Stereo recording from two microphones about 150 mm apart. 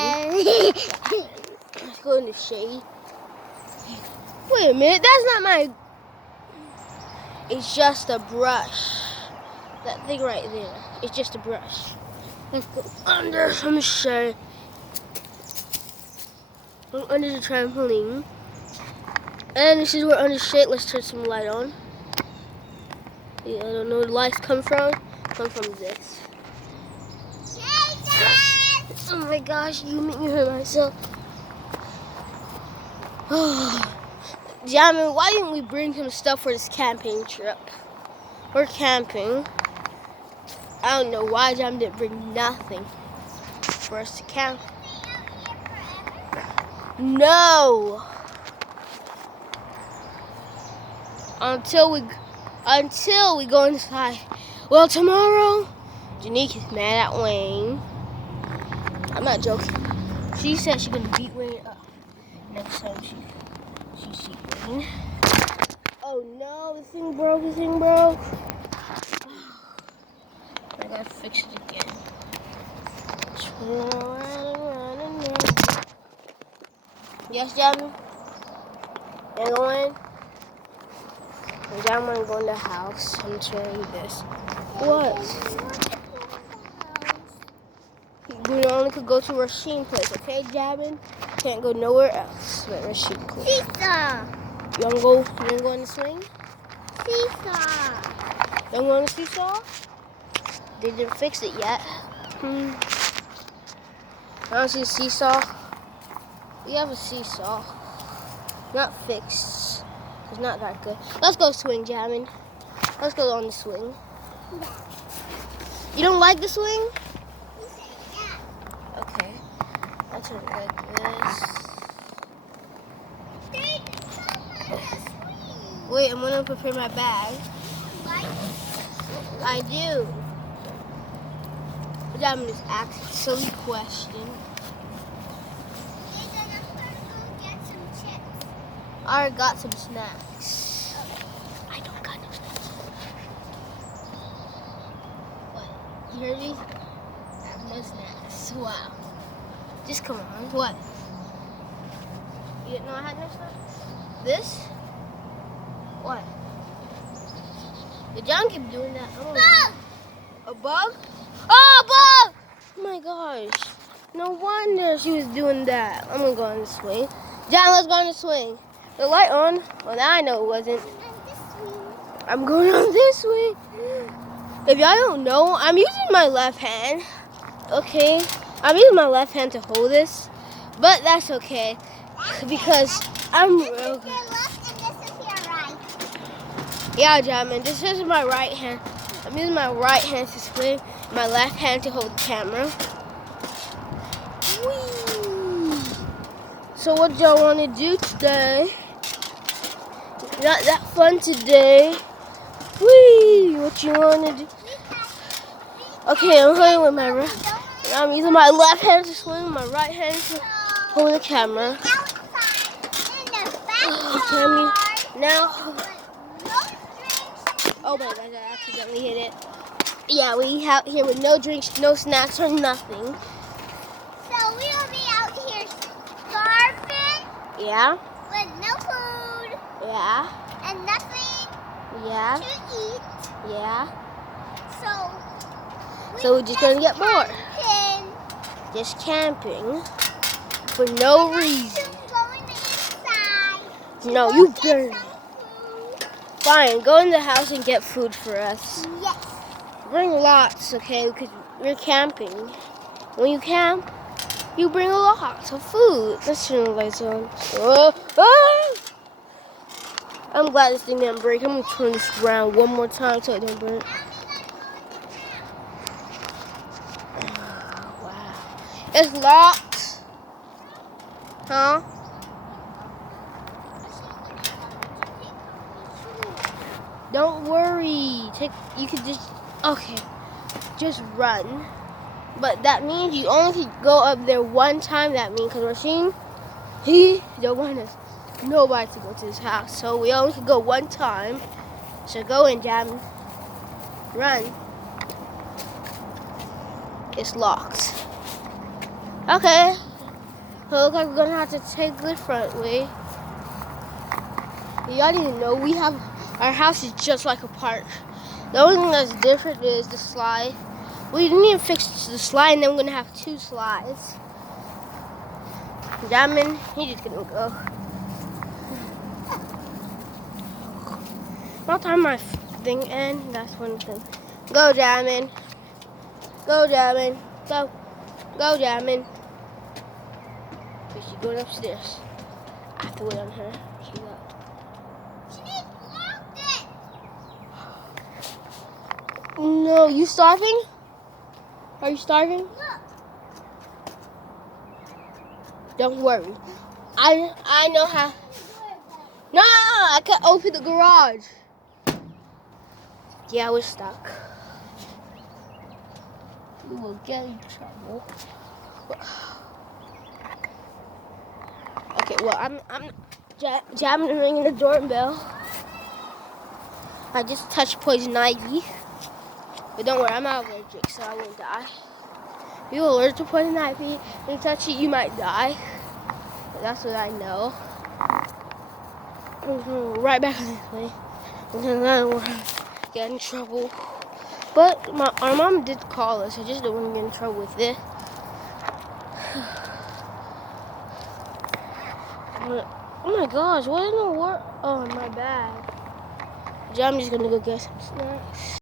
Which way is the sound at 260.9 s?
10° left (ahead or behind).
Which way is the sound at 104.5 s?
40° right (ahead or behind).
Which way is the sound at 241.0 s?
5° right (ahead or behind).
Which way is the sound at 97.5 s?
40° right (ahead or behind).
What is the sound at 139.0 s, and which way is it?
Speech, 25° left (ahead or behind).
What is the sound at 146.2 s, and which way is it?
Speech, 35° right (ahead or behind).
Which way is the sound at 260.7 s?
30° left (ahead or behind).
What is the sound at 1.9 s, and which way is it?
Speech, 20° right (ahead or behind).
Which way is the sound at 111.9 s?
25° right (ahead or behind).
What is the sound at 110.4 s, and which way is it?
Speech, 20° right (ahead or behind).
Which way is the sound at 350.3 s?
65° right (ahead or behind).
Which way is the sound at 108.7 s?
15° right (ahead or behind).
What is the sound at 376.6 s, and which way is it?
Speech, 10° right (ahead or behind).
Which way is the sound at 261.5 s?
10° right (ahead or behind).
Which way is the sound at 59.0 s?
25° right (ahead or behind).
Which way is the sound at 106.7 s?
25° right (ahead or behind).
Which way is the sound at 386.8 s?
20° right (ahead or behind).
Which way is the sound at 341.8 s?
35° right (ahead or behind).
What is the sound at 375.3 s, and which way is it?
Speech, centre (ahead or behind).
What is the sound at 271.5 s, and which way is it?
Speech, centre (ahead or behind).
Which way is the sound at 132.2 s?
10° left (ahead or behind).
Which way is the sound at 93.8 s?
10° left (ahead or behind).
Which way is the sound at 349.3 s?
40° right (ahead or behind).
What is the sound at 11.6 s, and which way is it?
Speech, 10° right (ahead or behind).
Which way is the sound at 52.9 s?
20° left (ahead or behind).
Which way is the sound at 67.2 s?
40° right (ahead or behind).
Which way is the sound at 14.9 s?
90° left.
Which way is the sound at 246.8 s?
5° left (ahead or behind).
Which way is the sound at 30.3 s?
25° right (ahead or behind).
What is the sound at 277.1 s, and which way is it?
Speech, 15° right (ahead or behind).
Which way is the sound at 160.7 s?
10° right (ahead or behind).